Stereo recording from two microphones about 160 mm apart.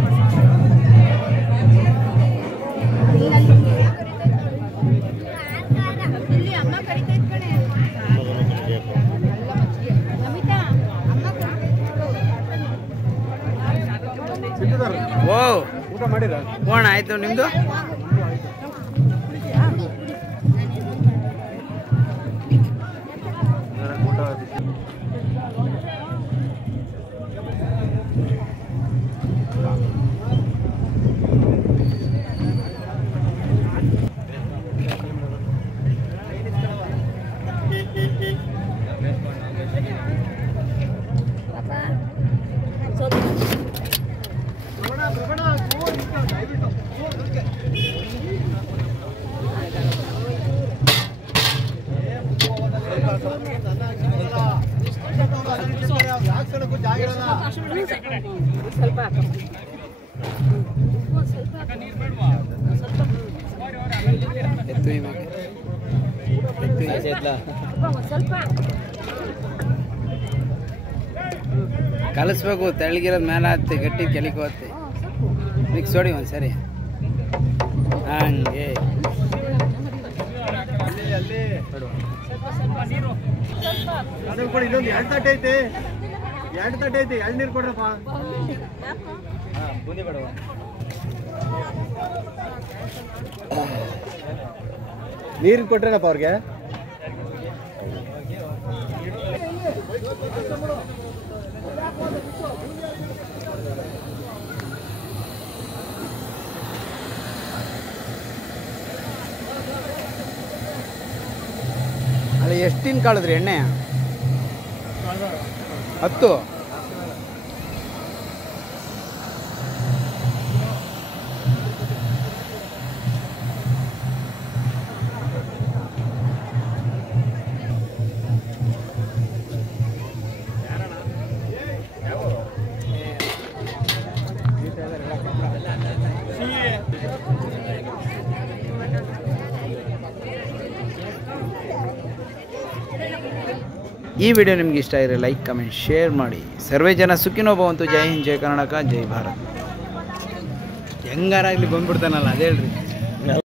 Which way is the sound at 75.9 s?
5° right (ahead or behind).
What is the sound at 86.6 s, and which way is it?
Speech, 90° right.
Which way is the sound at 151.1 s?
Centre (ahead or behind).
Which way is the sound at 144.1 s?
Centre (ahead or behind).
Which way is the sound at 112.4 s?
5° right (ahead or behind).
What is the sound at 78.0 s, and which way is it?
Speech, centre (ahead or behind).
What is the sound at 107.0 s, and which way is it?
Vehicle, centre (ahead or behind).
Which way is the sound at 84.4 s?
80° right.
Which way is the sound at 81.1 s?
90° right.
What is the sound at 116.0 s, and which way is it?
Speech, 5° right (ahead or behind).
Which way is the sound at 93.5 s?
80° right.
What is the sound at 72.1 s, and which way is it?
Speech, 10° right (ahead or behind).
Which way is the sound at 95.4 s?
90° right.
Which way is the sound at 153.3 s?
60° left (ahead or behind).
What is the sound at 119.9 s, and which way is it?
Vehicle, 35° right (ahead or behind).